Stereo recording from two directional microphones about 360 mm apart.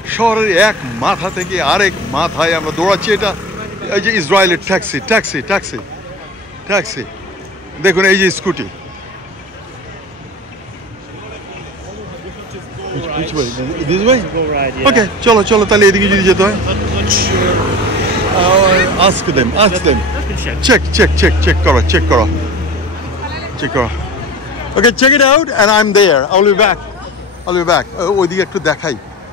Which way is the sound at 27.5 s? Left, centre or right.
Centre.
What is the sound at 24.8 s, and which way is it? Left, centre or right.
Speech, left.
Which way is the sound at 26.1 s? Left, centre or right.
Left.